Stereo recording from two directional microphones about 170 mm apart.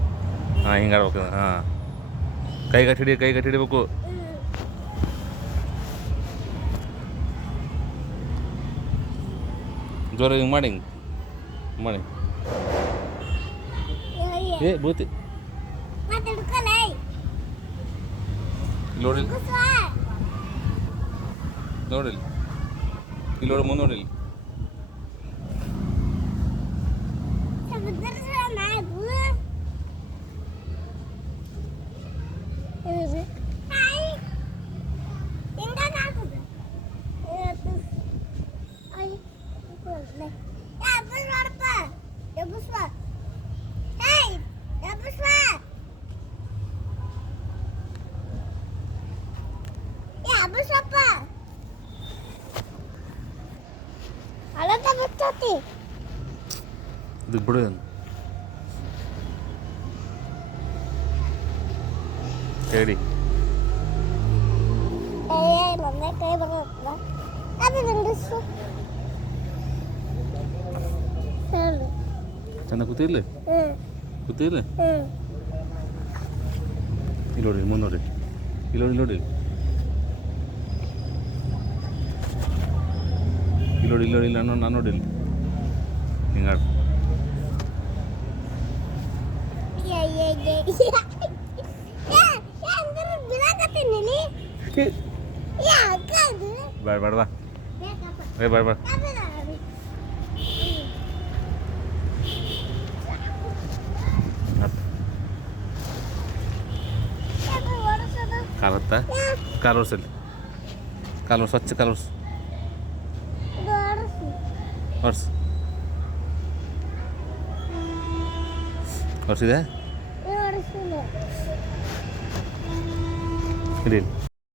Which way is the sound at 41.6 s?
15° right (ahead or behind).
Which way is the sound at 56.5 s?
90° right.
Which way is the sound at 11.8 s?
40° right (ahead or behind).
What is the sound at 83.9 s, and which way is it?
Speech, 90° right.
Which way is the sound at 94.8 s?
90° right.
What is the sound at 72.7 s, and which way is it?
Speech, 90° right.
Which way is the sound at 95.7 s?
65° right (ahead or behind).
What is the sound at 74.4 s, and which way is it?
Speech, 90° right.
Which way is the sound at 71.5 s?
75° right (ahead or behind).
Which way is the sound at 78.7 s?
80° right.